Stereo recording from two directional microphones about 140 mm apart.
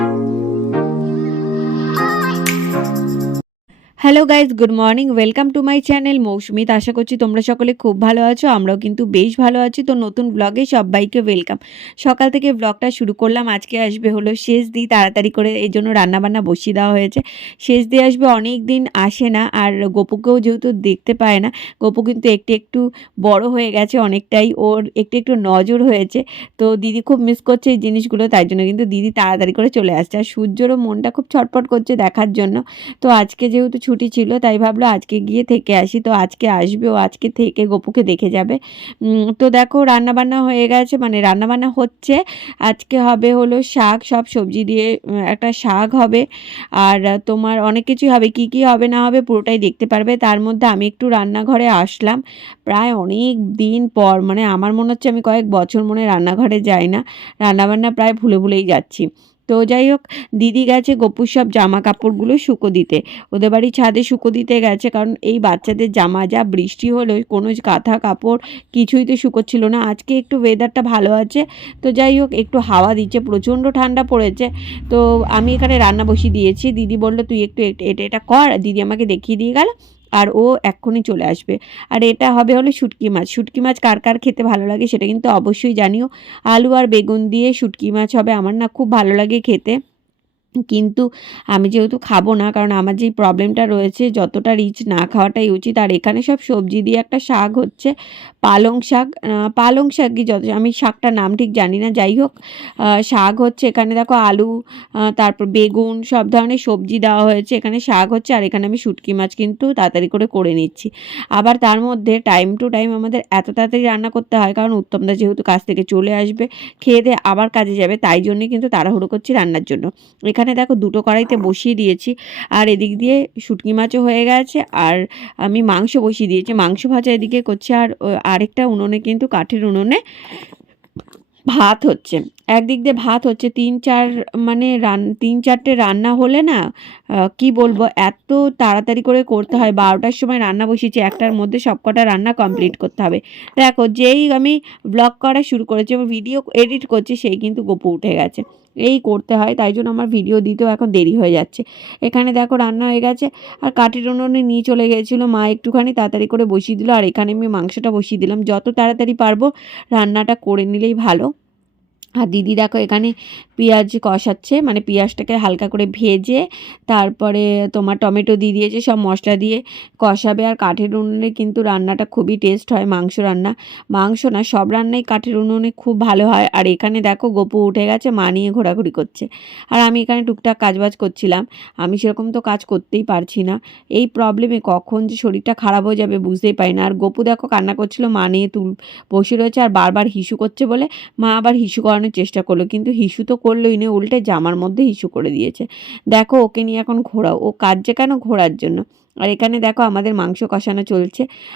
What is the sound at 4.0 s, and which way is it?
Speech, 45° right (ahead or behind).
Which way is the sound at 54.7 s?
35° right (ahead or behind).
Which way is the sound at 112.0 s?
40° right (ahead or behind).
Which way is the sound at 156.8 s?
35° right (ahead or behind).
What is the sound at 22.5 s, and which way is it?
Speech, 40° right (ahead or behind).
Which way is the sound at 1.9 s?
Centre (ahead or behind).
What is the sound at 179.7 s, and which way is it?
Speech, 40° right (ahead or behind).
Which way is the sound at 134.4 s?
40° right (ahead or behind).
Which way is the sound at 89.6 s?
45° right (ahead or behind).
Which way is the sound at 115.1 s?
40° right (ahead or behind).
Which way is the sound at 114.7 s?
30° right (ahead or behind).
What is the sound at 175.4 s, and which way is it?
A woman's voice, 30° right (ahead or behind).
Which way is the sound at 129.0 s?
50° right (ahead or behind).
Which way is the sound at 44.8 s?
40° right (ahead or behind).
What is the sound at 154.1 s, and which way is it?
Speech, 25° right (ahead or behind).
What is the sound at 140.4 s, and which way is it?
Speech, 55° right (ahead or behind).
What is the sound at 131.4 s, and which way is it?
Speech, 40° right (ahead or behind).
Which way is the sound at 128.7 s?
35° right (ahead or behind).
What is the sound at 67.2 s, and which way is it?
Speech, 40° right (ahead or behind).